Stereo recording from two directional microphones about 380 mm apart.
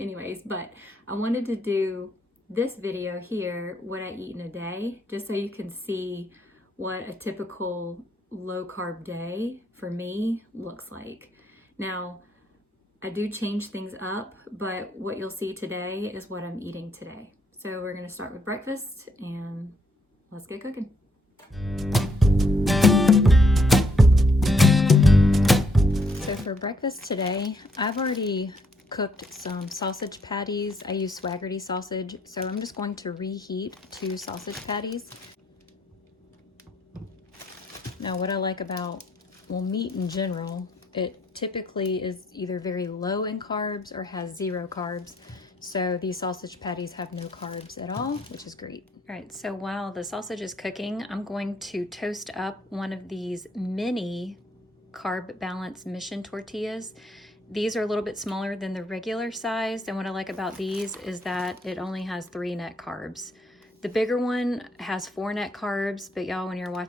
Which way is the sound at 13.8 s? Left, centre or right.
Right.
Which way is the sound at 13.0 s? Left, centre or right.
Centre.